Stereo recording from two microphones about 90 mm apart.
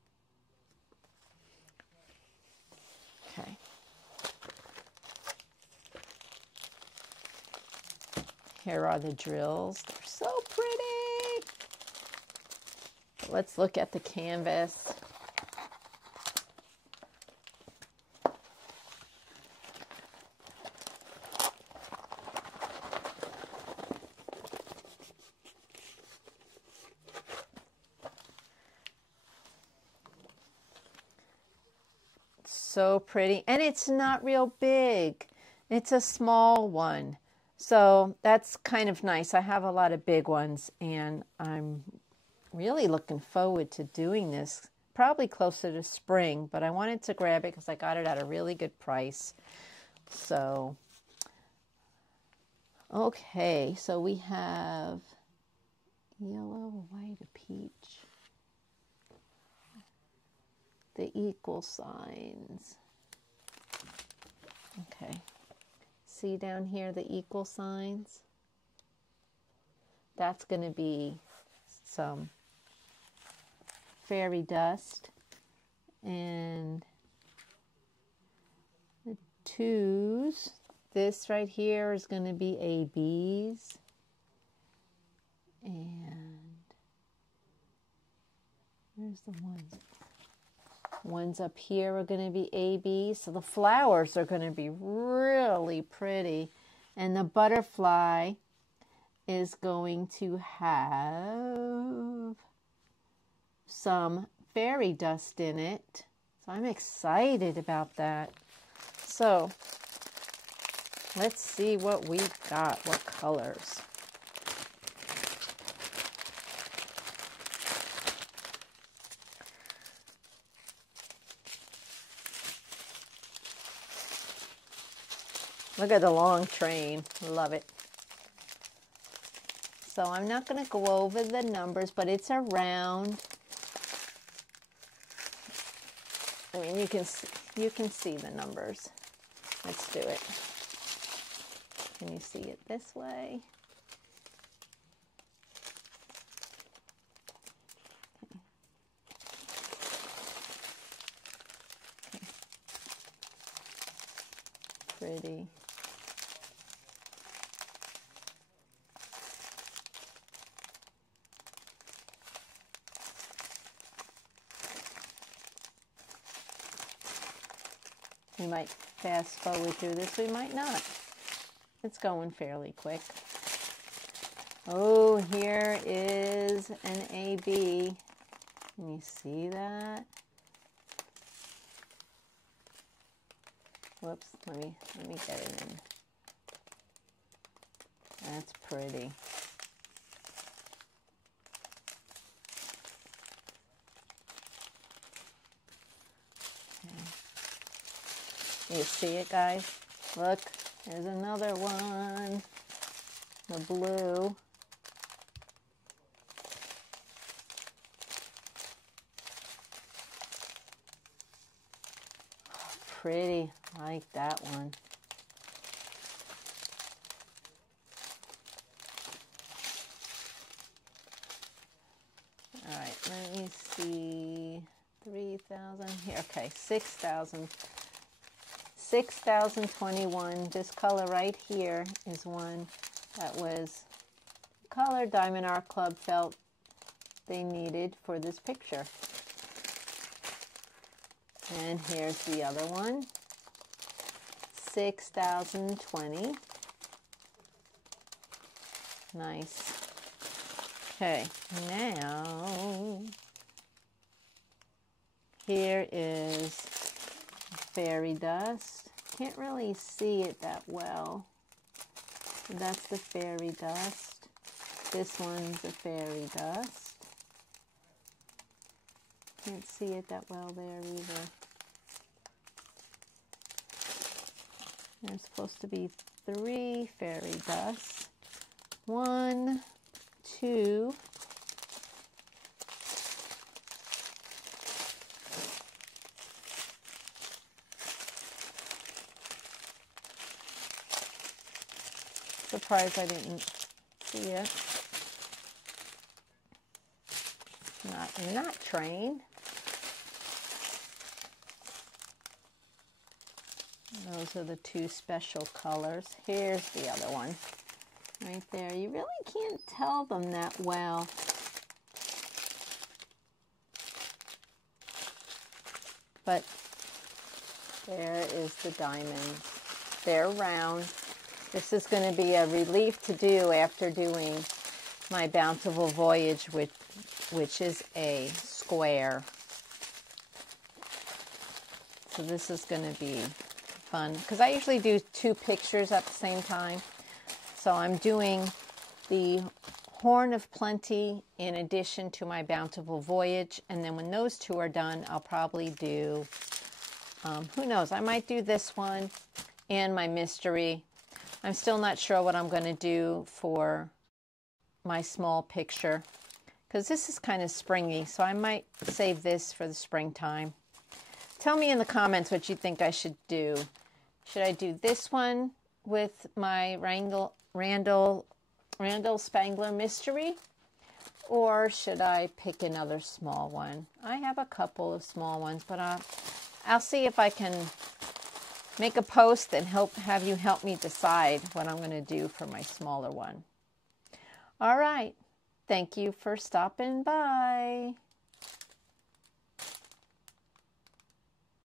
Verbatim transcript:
Okay. Here are the drills. They're so pretty. Let's look at the canvas. So pretty, and it's not real big. It's a small one, so that's kind of nice. I have a lot of big ones, and I'm really looking forward to doing this probably closer to spring, but I wanted to grab it because I got it at a really good price. So okay, so we have yellow, white, peach, the equal signs. Okay, see down here the equal signs? That's going to be some fairy dust, and the twos, this right here is going to be A Bs, and where's the ones? Ones up here are going to be A Bs, so the flowers are going to be really pretty, and the butterfly is going to have some fairy dust in it. So I'm excited about that. So let's see what we got, what colors. Look at the long train. Love it. So I'm not going to go over the numbers, but it's around. I mean, you can see, you can see the numbers. Let's do it. Can you see it this way? Okay. Okay. Pretty. We might fast forward through this, we might not. It's going fairly quick. Oh, here is an A B. Can you see that? Whoops, let me, let me get it in. That's pretty. Okay. You see it, guys? Look, there's another one. The blue. Oh, pretty. I like that one. All right, let me see. three thousand here. Okay, six thousand. six thousand twenty-one. This color right here is one that was color Diamond Art Club felt they needed for this picture. And here's the other one. six thousand twenty. Nice. Okay, now here is fairy dust. Can't really see it that well. That's the fairy dust. This one's the fairy dust. Can't see it that well there either. There's supposed to be three fairy dusts. One, two, surprised I didn't see it. Not, not train. Those are the two special colors. Here's the other one. Right there. You really can't tell them that well. But there is the diamond. They're round. This is going to be a relief to do after doing my Bountiful Voyage, which, which is a square. So this is going to be fun, because I usually do two pictures at the same time. So I'm doing the Horn of Plenty in addition to my Bountiful Voyage, and then when those two are done, I'll probably do, um, who knows, I might do this one and my mystery. I'm still not sure what I'm going to do for my small picture, because this is kind of springy, so I might save this for the springtime. Tell me in the comments what you think I should do. Should I do this one with my Randall, Randall, Randall Spangler Mystery? Or should I pick another small one? I have a couple of small ones, but I'll, I'll see if I can make a post and help have you help me decide what I'm going to do for my smaller one. All right. Thank you for stopping by.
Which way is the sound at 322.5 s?
25° left (ahead or behind).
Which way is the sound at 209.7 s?
35° right (ahead or behind).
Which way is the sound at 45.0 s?
15° left (ahead or behind).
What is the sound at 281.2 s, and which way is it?
Crumpling, 40° right (ahead or behind).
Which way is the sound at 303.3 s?
75° right (ahead or behind).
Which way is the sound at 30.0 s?
55° right (ahead or behind).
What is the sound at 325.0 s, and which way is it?
Speech, 20° left (ahead or behind).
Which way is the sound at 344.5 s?
10° left (ahead or behind).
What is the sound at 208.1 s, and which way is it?
Crumpling, 35° right (ahead or behind).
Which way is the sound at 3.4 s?
10° left (ahead or behind).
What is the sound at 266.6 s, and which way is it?
Crumpling, 30° right (ahead or behind).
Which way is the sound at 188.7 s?
20° left (ahead or behind).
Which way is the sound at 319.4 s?
20° right (ahead or behind).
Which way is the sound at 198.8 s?
5° right (ahead or behind).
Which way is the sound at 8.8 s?
5° left (ahead or behind).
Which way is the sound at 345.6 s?
Centre (ahead or behind).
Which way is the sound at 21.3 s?
55° right (ahead or behind).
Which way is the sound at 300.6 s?
10° right (ahead or behind).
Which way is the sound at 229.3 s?
20° left (ahead or behind).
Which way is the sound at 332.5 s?
5° right (ahead or behind).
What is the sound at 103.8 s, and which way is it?
Speech, 25° right (ahead or behind).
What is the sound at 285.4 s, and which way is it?
Crumpling, 25° right (ahead or behind).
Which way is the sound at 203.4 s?
15° left (ahead or behind).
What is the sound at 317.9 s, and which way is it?
Speech, 20° left (ahead or behind).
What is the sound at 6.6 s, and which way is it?
Crumpling, 45° right (ahead or behind).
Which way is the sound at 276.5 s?
Centre (ahead or behind).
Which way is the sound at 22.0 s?
40° right (ahead or behind).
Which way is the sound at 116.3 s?
5° right (ahead or behind).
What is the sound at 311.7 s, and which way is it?
Crumpling, 5° left (ahead or behind).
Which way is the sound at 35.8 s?
5° right (ahead or behind).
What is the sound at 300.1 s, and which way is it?
Crumpling, 25° right (ahead or behind).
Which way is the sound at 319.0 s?
25° right (ahead or behind).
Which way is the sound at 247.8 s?
45° right (ahead or behind).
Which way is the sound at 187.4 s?
35° right (ahead or behind).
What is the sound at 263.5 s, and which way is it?
Speech, 10° left (ahead or behind).